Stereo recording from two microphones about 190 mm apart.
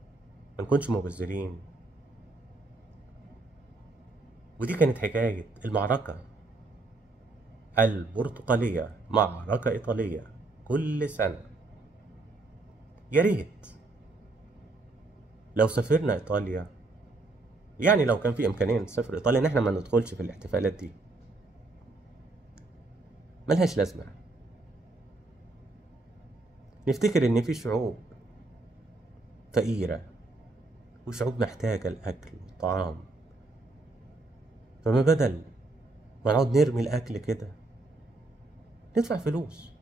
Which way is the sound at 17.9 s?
10° right (ahead or behind).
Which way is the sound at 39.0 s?
5° right (ahead or behind).